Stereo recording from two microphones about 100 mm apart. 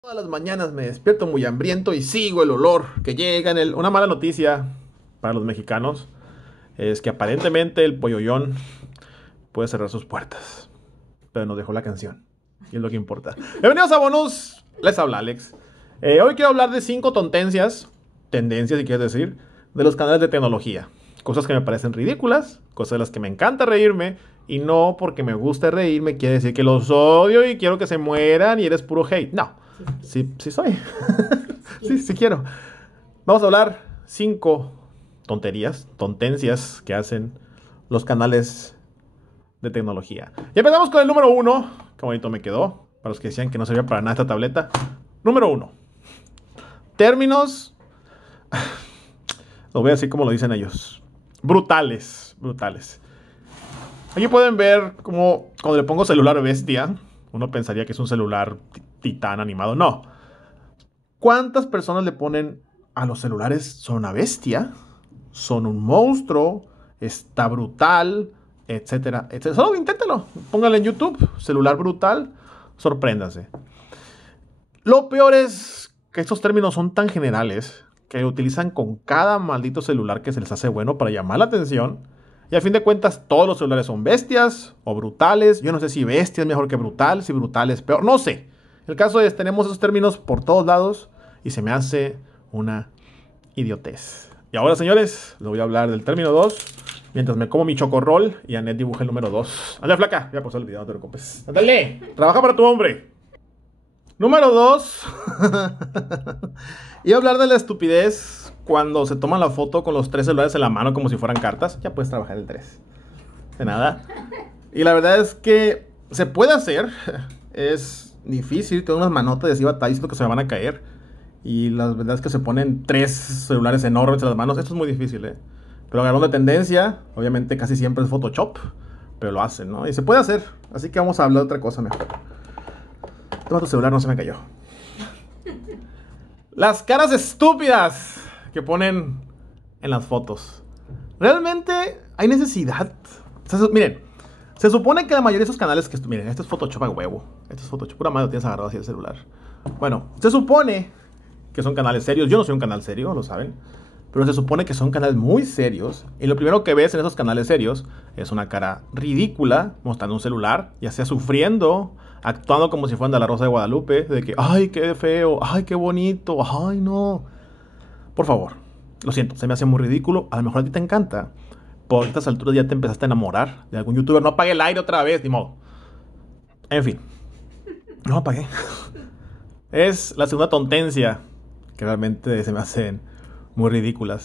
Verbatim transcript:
Todas las mañanas me despierto muy hambriento y sigo el olor que llega en el... Una mala noticia para los mexicanos es que aparentemente el Polloyón puede cerrar sus puertas. Pero nos dejó la canción y es lo que importa. Bienvenidos a Bonus, les habla Alex. Eh, hoy quiero hablar de cinco tontencias, tendencias si quieres decir, de los canales de tecnología. Cosas que me parecen ridículas, cosas de las que me encanta reírme. Y no porque me guste reírme quiere decir que los odio y quiero que se mueran y eres puro hate. No. Sí, sí soy. sí, sí quiero. Vamos a hablar cinco tonterías, tontencias que hacen los canales de tecnología. Y empezamos con el número uno. Qué bonito me quedó. Para los que decían que no servía para nada esta tableta. Número uno. Términos. Lo voy a decir como lo dicen ellos. Brutales. Brutales. Aquí pueden ver como cuando le pongo celular bestia. Uno pensaría que es un celular titán animado. No. ¿Cuántas personas le ponen a los celulares? Son una bestia. Son un monstruo. Está brutal. Etcétera, etcétera. Solo inténtelo. Póngale en YouTube. Celular brutal. Sorpréndase. Lo peor es que estos términos son tan generales que utilizan con cada maldito celular que se les hace bueno para llamar la atención. Y a fin de cuentas, todos los celulares son bestias o brutales. Yo no sé si bestia es mejor que brutal, si brutal es peor. No sé. El caso es, tenemos esos términos por todos lados y se me hace una idiotez. Y ahora, señores, les voy a hablar del término dos. Mientras me como mi chocorrol y Anet dibuja el número dos. ¡Anda, flaca! Ya pasó el video, no te preocupes. ¡Ándale! ¡Trabaja para tu hombre! Número dos. Y hablar de la estupidez cuando se toman la foto con los tres celulares en la mano como si fueran cartas. Ya puedes trabajar el tres. De nada. Y la verdad es que se puede hacer. Es difícil. Tengo unas manotas y así batallas que se me van a caer. Y la verdad es que se ponen tres celulares enormes en las manos. Esto es muy difícil, ¿eh? Pero agarrón de tendencia. Obviamente casi siempre es Photoshop. Pero lo hacen, ¿no? Y se puede hacer. Así que vamos a hablar de otra cosa mejor. Toma tu celular, no se me cayó. Las caras estúpidas que ponen en las fotos. ¿Realmente hay necesidad? O sea, miren, se supone que la mayoría de esos canales que... Miren, esto es Photoshop a huevo. Esto es Photoshop. Pura madre lo tienes agarrado así el celular. Bueno, se supone que son canales serios. Yo no soy un canal serio, lo saben. Pero se supone que son canales muy serios. Y lo primero que ves en esos canales serios es una cara ridícula mostrando un celular, ya sea sufriendo, actuando como si fueran de la Rosa de Guadalupe, de que, ay, qué feo, ay, qué bonito, ay, no. Por favor, lo siento, se me hace muy ridículo. A lo mejor a ti te encanta. Por estas alturas ya te empezaste a enamorar de algún youtuber. No apague el aire otra vez, ni modo. En fin, no apagué. Es la segunda tontencia que realmente se me hacen muy ridículas.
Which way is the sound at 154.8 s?
15° left (ahead or behind).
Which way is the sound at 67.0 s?
15° left (ahead or behind).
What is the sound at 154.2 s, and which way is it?
Speech, 5° right (ahead or behind).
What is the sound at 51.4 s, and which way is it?
Speech, 5° left (ahead or behind).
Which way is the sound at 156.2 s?
10° left (ahead or behind).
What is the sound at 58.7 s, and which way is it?
A man's voice, 10° left (ahead or behind).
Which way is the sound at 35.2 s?
5° right (ahead or behind).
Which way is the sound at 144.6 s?
20° left (ahead or behind).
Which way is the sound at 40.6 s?
15° right (ahead or behind).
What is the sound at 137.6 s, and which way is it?
Speech, 15° right (ahead or behind).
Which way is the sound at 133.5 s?
30° left (ahead or behind).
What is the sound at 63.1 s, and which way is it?
A man's voice, 25° left (ahead or behind).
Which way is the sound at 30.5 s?
30° right (ahead or behind).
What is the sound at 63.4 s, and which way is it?
Speech, 5° left (ahead or behind).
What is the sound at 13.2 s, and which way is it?
Speech, 25° left (ahead or behind).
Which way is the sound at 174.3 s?
5° left (ahead or behind).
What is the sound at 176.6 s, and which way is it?
A man's voice, 5° left (ahead or behind).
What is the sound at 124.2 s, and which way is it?
A man's voice, 10° left (ahead or behind).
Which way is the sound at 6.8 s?
5° left (ahead or behind).